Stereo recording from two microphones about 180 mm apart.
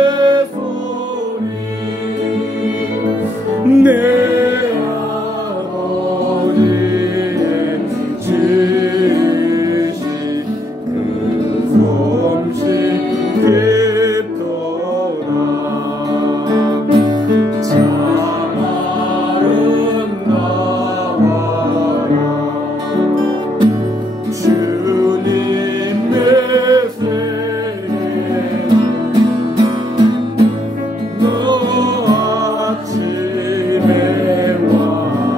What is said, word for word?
내 아버지의 지식 그 솜씨 깊도다 참 아름다워라 주님의 세계는 너 아침에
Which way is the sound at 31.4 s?
20° right (ahead or behind).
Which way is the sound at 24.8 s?
20° right (ahead or behind).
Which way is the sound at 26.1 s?
20° right (ahead or behind).